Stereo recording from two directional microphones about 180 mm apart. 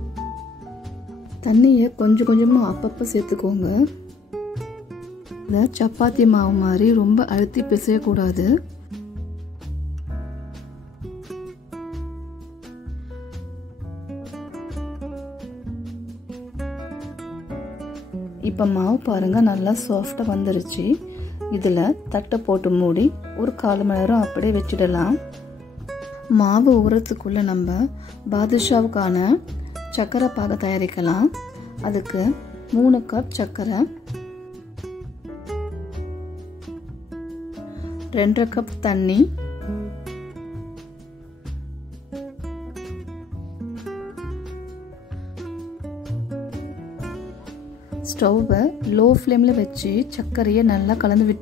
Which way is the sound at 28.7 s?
30° left (ahead or behind).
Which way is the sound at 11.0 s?
Centre (ahead or behind).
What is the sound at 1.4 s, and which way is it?
Speech, 25° left (ahead or behind).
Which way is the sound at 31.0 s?
20° left (ahead or behind).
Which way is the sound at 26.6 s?
35° left (ahead or behind).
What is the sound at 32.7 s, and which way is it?
A woman's voice, 20° left (ahead or behind).